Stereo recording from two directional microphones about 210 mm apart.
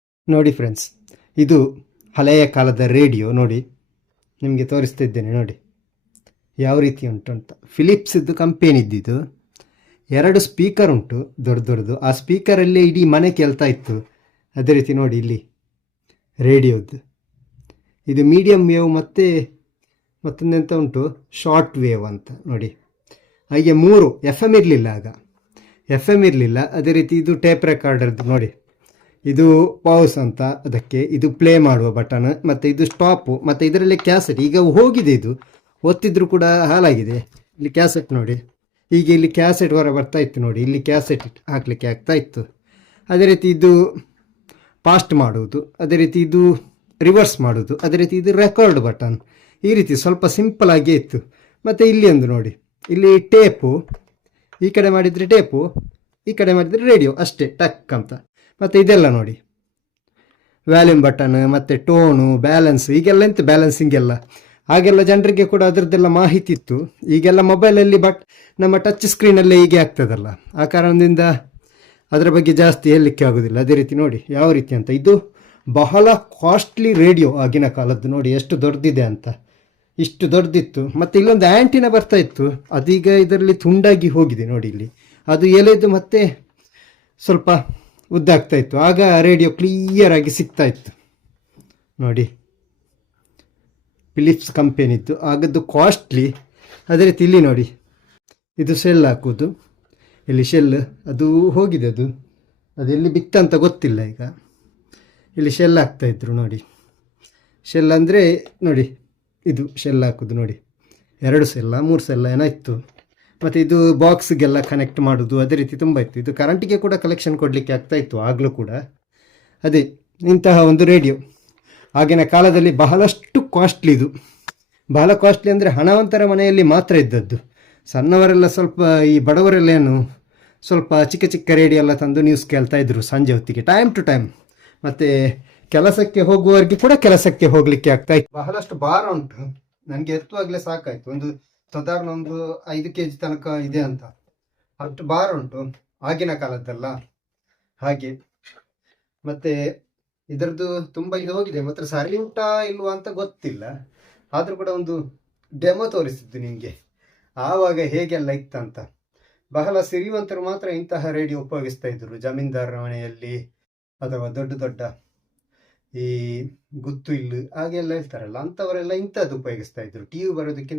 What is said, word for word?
ನೋಡಿ ಫ್ರೆಂಡ್ಸ್, ಇದು ಹಳೆಯ ಕಾಲದ ರೇಡಿಯೋ. ನೋಡಿ, ನಿಮಗೆ ತೋರಿಸ್ತಾ ಇದ್ದೇನೆ. ನೋಡಿ ಯಾವ ರೀತಿ ಉಂಟು ಅಂತ. ಫಿಲಿಪ್ಸಿದ್ದು ಕಂಪೆನಿದ್ದಿದ್ದು. ಎರಡು ಸ್ಪೀಕರ್ ಉಂಟು ದೊಡ್ಡ ದೊಡ್ಡದು. ಆ ಸ್ಪೀಕರಲ್ಲೇ ಇಡೀ ಮನೆ ಕೇಳ್ತಾ ಇತ್ತು. ಅದೇ ರೀತಿ ನೋಡಿ ಇಲ್ಲಿ ರೇಡಿಯೋದ್ದು. ಇದು ಮೀಡಿಯಮ್ ವೇವ್ ಮತ್ತು ಮತ್ತೊಂದೆಂತ ಉಂಟು ಶಾರ್ಟ್ ವೇವ್ ಅಂತ. ನೋಡಿ ಹಾಗೆ ಮೂರು. ಎಫ್ ಎಮ್ ಇರಲಿಲ್ಲ ಆಗ, ಎಫ್ ಎಮ್ ಇರಲಿಲ್ಲ. ಅದೇ ರೀತಿ ಇದು ಟೇಪ್ ರೆಕಾರ್ಡರ್ದು. ನೋಡಿ, ಇದು ಪೌಸ್ ಅಂತ ಅದಕ್ಕೆ, ಇದು ಪ್ಲೇ ಮಾಡುವ ಬಟನ್, ಮತ್ತು ಇದು ಸ್ಟಾಪು, ಮತ್ತು ಇದರಲ್ಲಿ ಕ್ಯಾಸೆಟ್. ಈಗ ಹೋಗಿದೆ, ಇದು ಒತ್ತಿದ್ರು ಕೂಡ ಹಾಳಾಗಿದೆ. ಇಲ್ಲಿ ಕ್ಯಾಸೆಟ್ ನೋಡಿ, ಈಗ ಇಲ್ಲಿ ಕ್ಯಾಸೆಟ್ ಹೊರ ಬರ್ತಾ ಇತ್ತು. ನೋಡಿ ಇಲ್ಲಿ ಕ್ಯಾಸೆಟ್ ಹಾಕಲಿಕ್ಕೆ ಆಗ್ತಾ ಇತ್ತು. ಅದೇ ರೀತಿ ಇದು ಪಾಸ್ಟ್ ಮಾಡುವುದು, ಅದೇ ರೀತಿ ಇದು ರಿವರ್ಸ್ ಮಾಡೋದು, ಅದೇ ರೀತಿ ಇದು ರೆಕಾರ್ಡ್ ಬಟನ್. ಈ ರೀತಿ ಸ್ವಲ್ಪ ಸಿಂಪಲ್ ಆಗೇ ಇತ್ತು. ಮತ್ತು ಇಲ್ಲಿ ಒಂದು ನೋಡಿ, ಇಲ್ಲಿ ಟೇಪು, ಈ ಕಡೆ ಮಾಡಿದರೆ ಟೇಪು, ಈ ಕಡೆ ಮಾಡಿದರೆ ರೇಡಿಯೋ, ಅಷ್ಟೇ ಟಕ್ ಅಂತ. ಮತ್ತು ಇದೆಲ್ಲ ನೋಡಿ ವ್ಯಾಲ್ಯೂಮ್ ಬಟನ್, ಮತ್ತು ಟೋನು, ಬ್ಯಾಲೆನ್ಸ್. ಈಗೆಲ್ಲ ಎಂತ ಬ್ಯಾಲೆನ್ಸಿಂಗ್ ಎಲ್ಲ, ಹಾಗೆಲ್ಲ ಜನರಿಗೆ ಕೂಡ ಅದರದ್ದೆಲ್ಲ ಮಾಹಿತಿ ಇತ್ತು. ಈಗೆಲ್ಲ ಮೊಬೈಲಲ್ಲಿ ಬಟ್ ನಮ್ಮ ಟಚ್ ಸ್ಕ್ರೀನಲ್ಲೇ ಹೀಗೆ ಆಗ್ತದಲ್ಲ, ಆ ಕಾರಣದಿಂದ ಅದರ ಬಗ್ಗೆ ಜಾಸ್ತಿ ಹೇಳಲಿಕ್ಕೆ ಆಗೋದಿಲ್ಲ. ಅದೇ ರೀತಿ ನೋಡಿ ಯಾವ ರೀತಿ ಅಂತ. ಇದು ಬಹಳ ಕಾಸ್ಟ್ಲಿ ರೇಡಿಯೋ ಆಗಿನ ಕಾಲದ್ದು. ನೋಡಿ ಎಷ್ಟು ದೊಡ್ಡದಿದೆ ಅಂತ, ಇಷ್ಟು ದೊಡ್ಡದಿತ್ತು. ಮತ್ತು ಇಲ್ಲೊಂದು ಆ್ಯಂಟಿನ ಬರ್ತಾ ಇತ್ತು, ಅದೀಗ ಇದರಲ್ಲಿ ತುಂಡಾಗಿ ಹೋಗಿದೆ. ನೋಡಿ ಇಲ್ಲಿ ಅದು ಎಲೆದು ಮತ್ತೆ ಸ್ವಲ್ಪ ಉದ್ದ ಆಗ್ತಾ ಇತ್ತು. ಆಗ ರೇಡಿಯೋ ಕ್ಲಿಯರ್ ಆಗಿ ಸಿಗ್ತಾ ಇತ್ತು. ನೋಡಿ ಫಿಲಿಪ್ಸ್ ಕಂಪೆನಿದ್ದು, ಆಗದ್ದು ಕಾಸ್ಟ್ಲಿ. ಅದೇ ರೀತಿ ಇಲ್ಲಿ ನೋಡಿ, ಇದು ಶೆಲ್ ಹಾಕೋದು. ಇಲ್ಲಿ ಶೆಲ್ ಅದು ಹೋಗಿದೆ, ಅದು ಅದೆಲ್ಲಿ ಬಿತ್ತಂತ ಗೊತ್ತಿಲ್ಲ. ಈಗ ಇಲ್ಲಿ ಶೆಲ್ ಹಾಕ್ತಾಯಿದ್ರು ನೋಡಿ. ಶೆಲ್ ಅಂದರೆ ನೋಡಿ ಇದು ಶೆಲ್ ಹಾಕೋದು. ನೋಡಿ ಎರಡು ಸೆಲ್ಲ ಮೂರು ಸೆಲ್ಲ ಏನೋ ಇತ್ತು. ಮತ್ತು ಇದು ಬಾಕ್ಸ್ಗೆಲ್ಲ ಕನೆಕ್ಟ್ ಮಾಡೋದು, ಅದೇ ರೀತಿ ತುಂಬ ಇತ್ತು. ಇದು ಕರೆಂಟಿಗೆ ಕೂಡ ಕಲೆಕ್ಷನ್ ಕೊಡಲಿಕ್ಕೆ ಆಗ್ತಾಯಿತ್ತು ಆಗಲೂ ಕೂಡ. ಅದೇ ಇಂತಹ ಒಂದು ರೇಡಿಯೋ ಆಗಿನ ಕಾಲದಲ್ಲಿ ಬಹಳಷ್ಟು ಕಾಸ್ಟ್ಲಿ. ಇದು ಬಹಳ ಕಾಸ್ಟ್ಲಿ ಅಂದರೆ ಹಣವಂತರ ಮನೆಯಲ್ಲಿ ಮಾತ್ರ ಇದ್ದದ್ದು. ಸಣ್ಣವರೆಲ್ಲ ಸ್ವಲ್ಪ, ಈ ಬಡವರೆಲ್ಲೇನು ಸ್ವಲ್ಪ ಚಿಕ್ಕ ಚಿಕ್ಕ ರೇಡಿಯೋ ಎಲ್ಲ ತಂದು ನ್ಯೂಸ್ ಕೇಳ್ತಾ ಇದ್ರು ಸಂಜೆ ಹೊತ್ತಿಗೆ, ಟೈಮ್ ಟು ಟೈಮ್. ಮತ್ತು ಕೆಲಸಕ್ಕೆ ಹೋಗುವವರಿಗೆ ಕೂಡ ಕೆಲಸಕ್ಕೆ ಹೋಗಲಿಕ್ಕೆ ಆಗ್ತಾಯಿತ್ತು. ಬಹಳಷ್ಟು ಭಾರ ಉಂಟು, ನನಗೆ ಎತ್ತುವಾಗಲೇ ಸಾಕಾಯಿತು. ಒಂದು ಸಾಧಾರಣ ಒಂದು ಐದು ಕೆ ಜಿ ತನಕ ಇದೆ ಅಂತ, ಅಷ್ಟು ಭಾರ ಉಂಟು ಆಗಿನ ಕಾಲದ್ದಲ್ಲ ಹಾಗೆ. ಮತ್ತು ಇದರದ್ದು ತುಂಬ ಇದು ಹೋಗಿದೆ. ಮಾತ್ರ ಸರಿ ಉಂಟಾ ಇಲ್ವಾ ಅಂತ ಗೊತ್ತಿಲ್ಲ. ಆದರೂ ಕೂಡ ಒಂದು ಡೆಮೋ ತೋರಿಸಿದ್ದು ನಿಮಗೆ, ಆವಾಗ ಹೇಗೆಲ್ಲ ಇತ್ತಂತ. ಬಹಳ ಸಿರಿವಂತರು ಮಾತ್ರ ಇಂತಹ ರೇಡಿಯೋ ಉಪಯೋಗಿಸ್ತಾ ಇದ್ರು. ಜಮೀನ್ದಾರರ ಮನೆಯಲ್ಲಿ ಅಥವಾ ದೊಡ್ಡ ದೊಡ್ಡ ಈ ಗುತ್ತು ಇಲ್ಲು ಹಾಗೆಲ್ಲ ಹೇಳ್ತಾರಲ್ಲ, ಅಂಥವರೆಲ್ಲ ಇಂಥದ್ದು ಉಪಯೋಗಿಸ್ತಾ ಇದ್ರು. ಟಿ ವಿ ಬರೋದಕ್ಕಿಂತ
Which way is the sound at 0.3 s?
30° left (ahead or behind).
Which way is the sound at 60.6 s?
50° left (ahead or behind).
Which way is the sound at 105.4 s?
55° left (ahead or behind).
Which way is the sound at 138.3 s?
10° left (ahead or behind).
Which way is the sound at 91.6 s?
40° left (ahead or behind).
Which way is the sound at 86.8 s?
40° left (ahead or behind).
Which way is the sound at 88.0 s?
40° left (ahead or behind).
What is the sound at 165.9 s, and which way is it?
Speech, centre (ahead or behind).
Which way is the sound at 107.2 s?
55° left (ahead or behind).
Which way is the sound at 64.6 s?
35° left (ahead or behind).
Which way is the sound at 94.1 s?
40° left (ahead or behind).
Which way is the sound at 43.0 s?
50° left (ahead or behind).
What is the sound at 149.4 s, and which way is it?
Speech, centre (ahead or behind).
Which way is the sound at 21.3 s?
35° left (ahead or behind).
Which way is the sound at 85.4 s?
50° left (ahead or behind).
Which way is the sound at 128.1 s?
50° left (ahead or behind).